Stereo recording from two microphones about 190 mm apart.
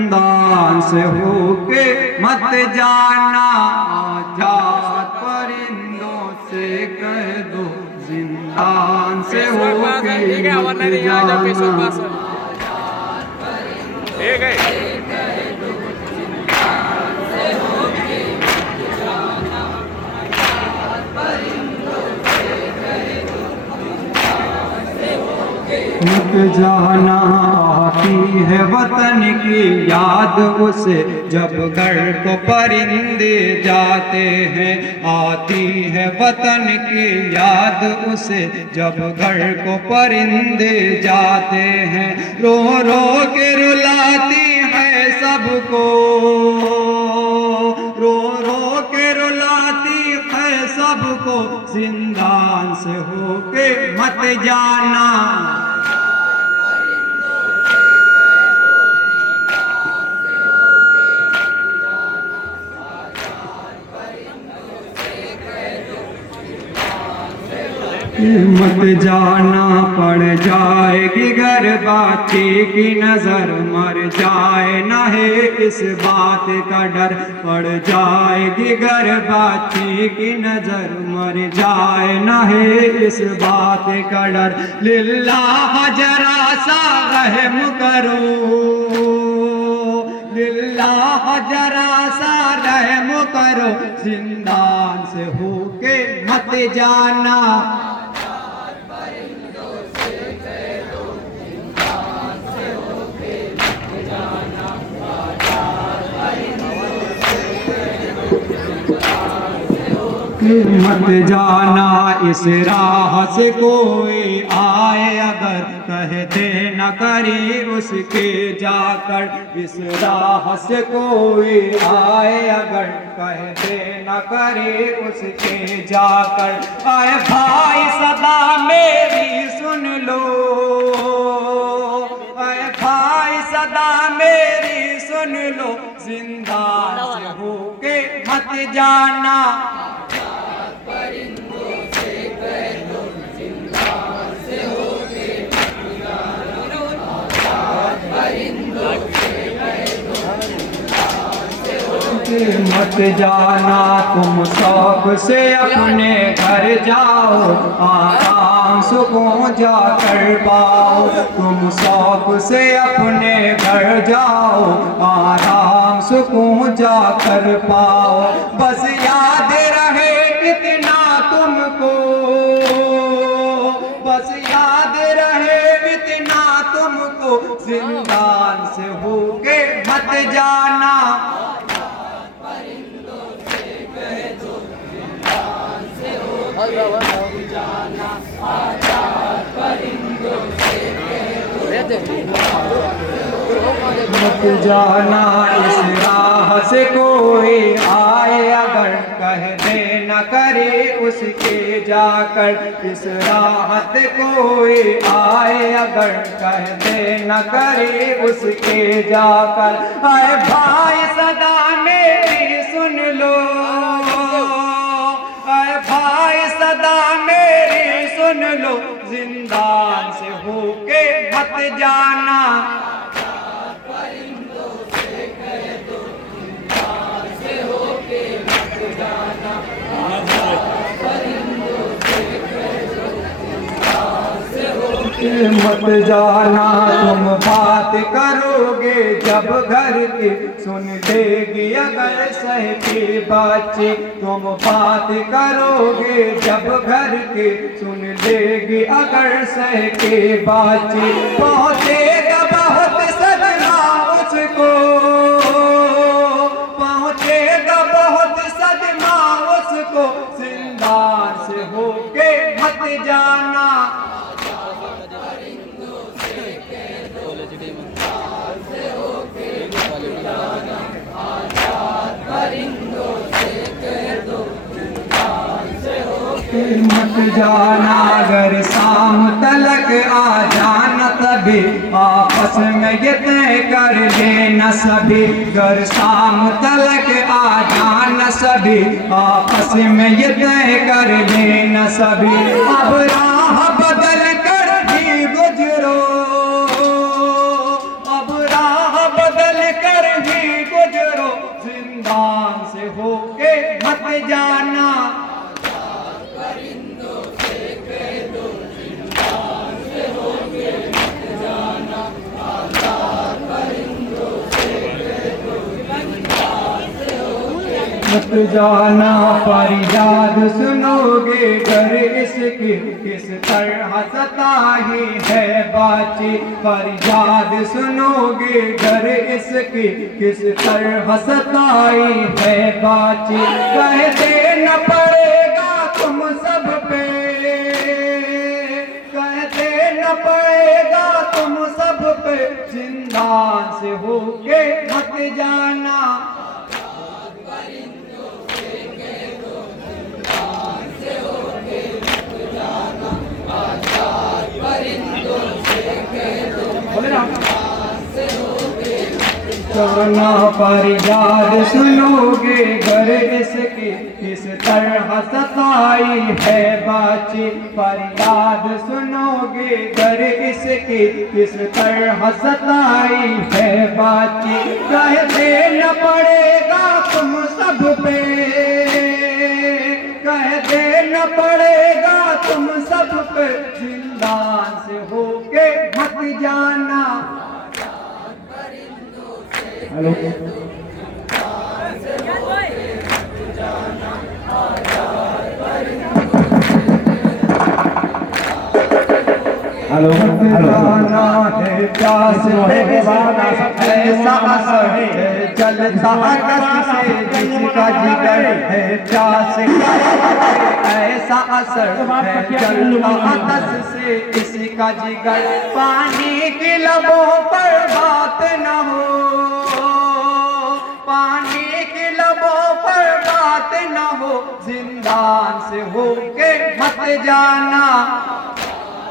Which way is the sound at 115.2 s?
45° left (ahead or behind).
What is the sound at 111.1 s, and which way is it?
Music, 10° left (ahead or behind).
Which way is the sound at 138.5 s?
5° left (ahead or behind).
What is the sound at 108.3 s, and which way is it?
Chatter, 25° left (ahead or behind).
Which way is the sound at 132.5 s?
10° right (ahead or behind).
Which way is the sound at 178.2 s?
50° left (ahead or behind).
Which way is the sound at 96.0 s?
15° left (ahead or behind).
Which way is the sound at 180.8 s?
40° left (ahead or behind).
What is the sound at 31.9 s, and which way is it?
Mantra, 25° right (ahead or behind).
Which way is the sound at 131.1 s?
10° right (ahead or behind).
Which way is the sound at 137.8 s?
5° left (ahead or behind).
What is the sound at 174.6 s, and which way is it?
Music, 40° left (ahead or behind).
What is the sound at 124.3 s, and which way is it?
Music, 25° left (ahead or behind).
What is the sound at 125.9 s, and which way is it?
Music, 25° left (ahead or behind).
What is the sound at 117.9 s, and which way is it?
Music, centre (ahead or behind).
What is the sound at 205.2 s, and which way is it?
Music, 20° left (ahead or behind).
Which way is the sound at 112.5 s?
45° right (ahead or behind).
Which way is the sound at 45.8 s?
10° right (ahead or behind).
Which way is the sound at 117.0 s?
55° left (ahead or behind).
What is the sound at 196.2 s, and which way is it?
Music, 30° left (ahead or behind).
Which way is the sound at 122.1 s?
50° left (ahead or behind).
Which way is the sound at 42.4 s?
30° right (ahead or behind).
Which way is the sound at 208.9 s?
20° left (ahead or behind).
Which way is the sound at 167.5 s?
50° left (ahead or behind).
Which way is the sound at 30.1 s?
Centre (ahead or behind).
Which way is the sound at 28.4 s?
20° left (ahead or behind).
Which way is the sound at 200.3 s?
20° left (ahead or behind).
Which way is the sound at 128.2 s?
10° left (ahead or behind).